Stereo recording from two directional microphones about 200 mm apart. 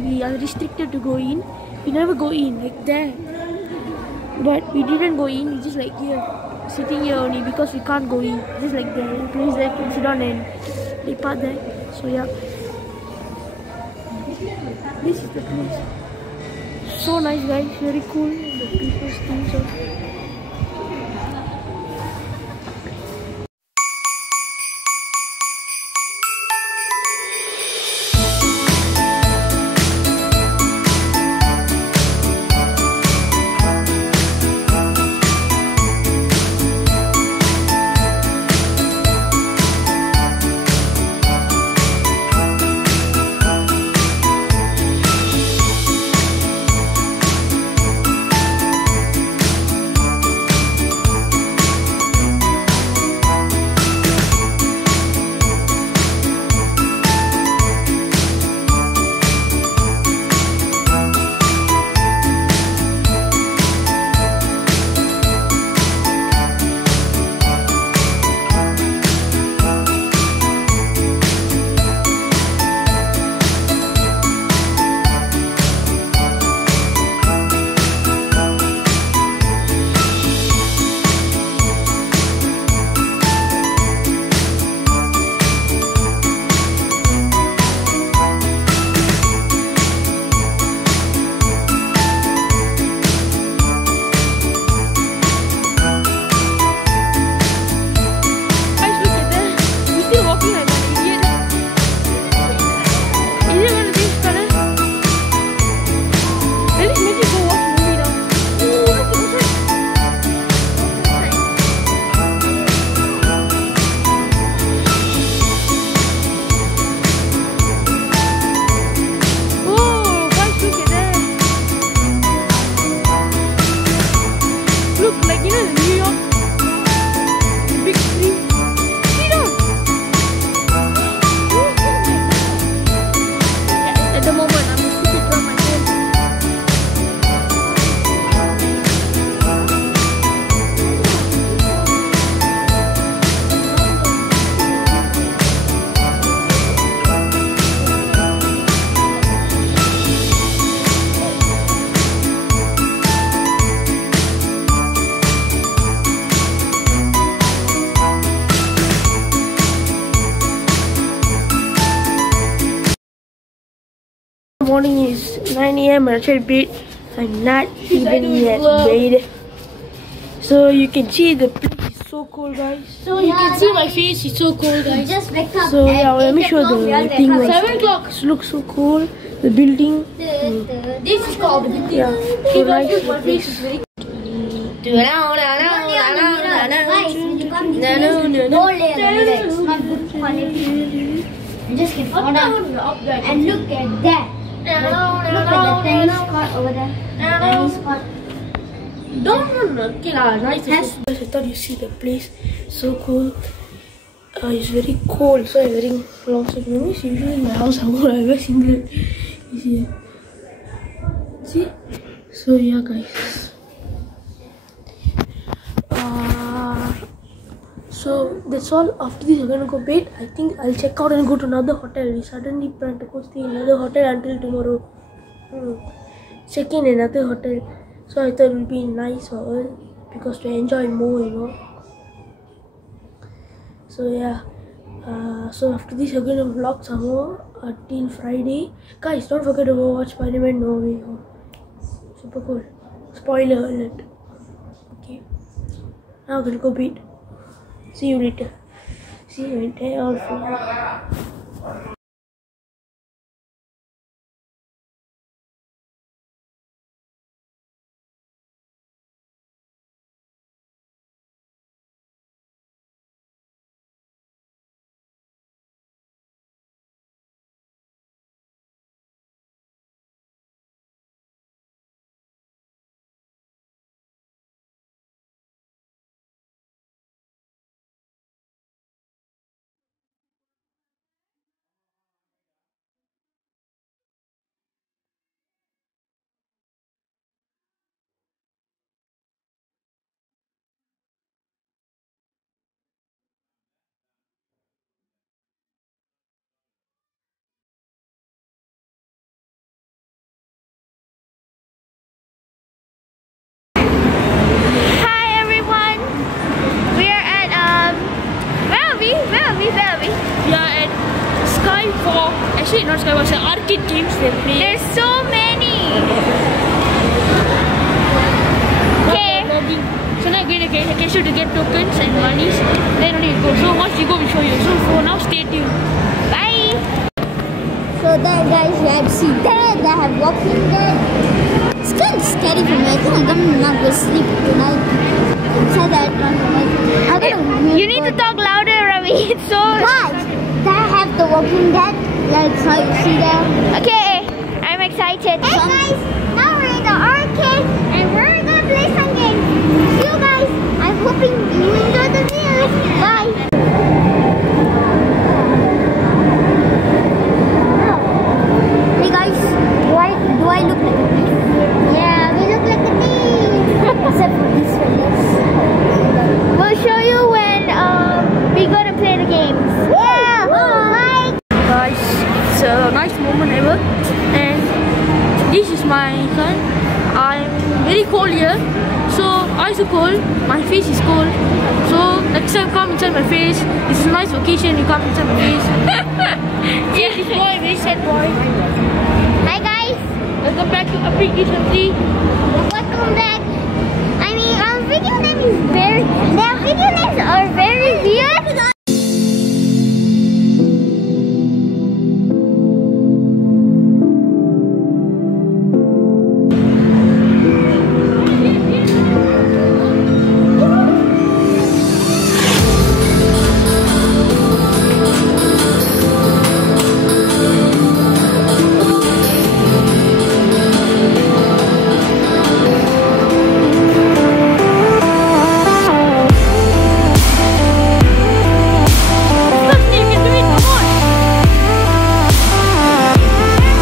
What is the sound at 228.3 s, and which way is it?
A woman's voice, 5° right (ahead or behind).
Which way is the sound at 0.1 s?
Centre (ahead or behind).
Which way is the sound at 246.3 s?
5° right (ahead or behind).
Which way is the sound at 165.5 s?
Centre (ahead or behind).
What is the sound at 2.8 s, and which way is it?
A woman's voice, 55° right (ahead or behind).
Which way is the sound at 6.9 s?
5° left (ahead or behind).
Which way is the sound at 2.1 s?
30° right (ahead or behind).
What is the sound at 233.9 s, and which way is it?
A woman's voice, 5° right (ahead or behind).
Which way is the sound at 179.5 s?
20° right (ahead or behind).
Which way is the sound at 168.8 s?
10° right (ahead or behind).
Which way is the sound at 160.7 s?
Centre (ahead or behind).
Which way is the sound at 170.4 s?
5° right (ahead or behind).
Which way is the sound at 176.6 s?
50° right (ahead or behind).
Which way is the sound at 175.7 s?
5° right (ahead or behind).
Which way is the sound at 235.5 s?
5° right (ahead or behind).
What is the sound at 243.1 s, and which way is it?
A woman's voice, centre (ahead or behind).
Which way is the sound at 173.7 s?
30° right (ahead or behind).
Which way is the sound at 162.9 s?
Centre (ahead or behind).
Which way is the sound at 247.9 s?
5° right (ahead or behind).